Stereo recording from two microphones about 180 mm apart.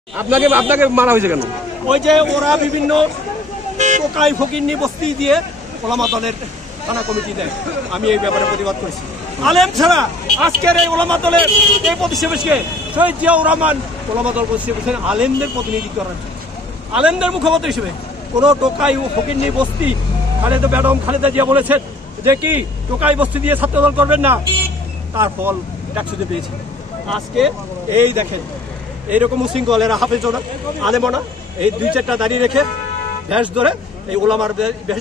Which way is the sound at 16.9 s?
5° right (ahead or behind).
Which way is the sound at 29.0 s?
10° right (ahead or behind).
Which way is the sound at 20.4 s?
10° right (ahead or behind).